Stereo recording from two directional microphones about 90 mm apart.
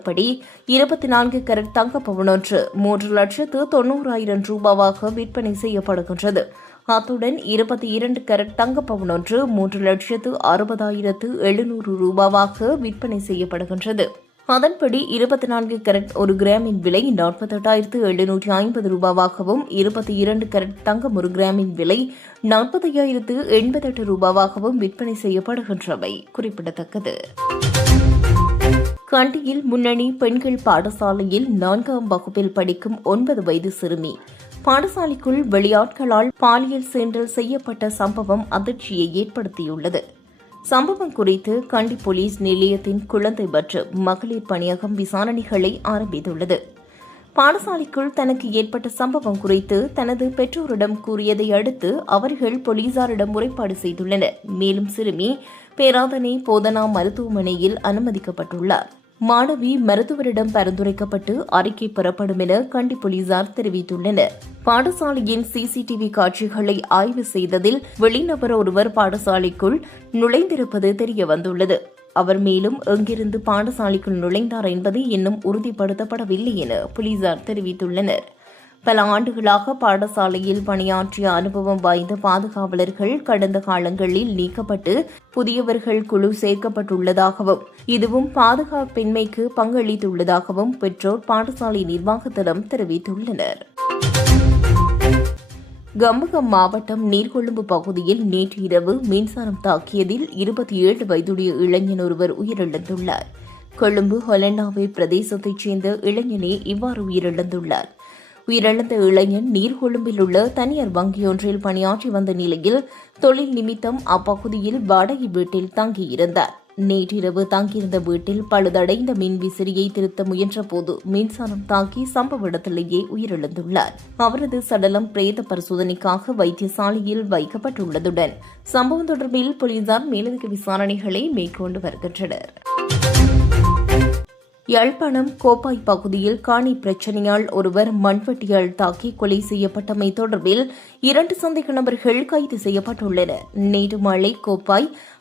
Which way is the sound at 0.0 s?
30° left (ahead or behind).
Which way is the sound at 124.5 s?
40° left (ahead or behind).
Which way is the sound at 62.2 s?
30° left (ahead or behind).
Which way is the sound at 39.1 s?
35° left (ahead or behind).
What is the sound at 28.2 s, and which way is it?
Music, centre (ahead or behind).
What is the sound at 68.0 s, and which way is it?
Speech, 20° left (ahead or behind).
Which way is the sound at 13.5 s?
10° left (ahead or behind).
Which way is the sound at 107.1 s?
25° left (ahead or behind).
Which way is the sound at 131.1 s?
25° left (ahead or behind).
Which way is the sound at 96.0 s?
30° left (ahead or behind).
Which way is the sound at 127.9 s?
50° left (ahead or behind).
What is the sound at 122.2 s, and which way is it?
A woman's voice, 20° left (ahead or behind).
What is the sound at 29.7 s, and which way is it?
A woman's voice, 15° left (ahead or behind).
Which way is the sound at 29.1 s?
30° left (ahead or behind).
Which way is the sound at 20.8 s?
30° left (ahead or behind).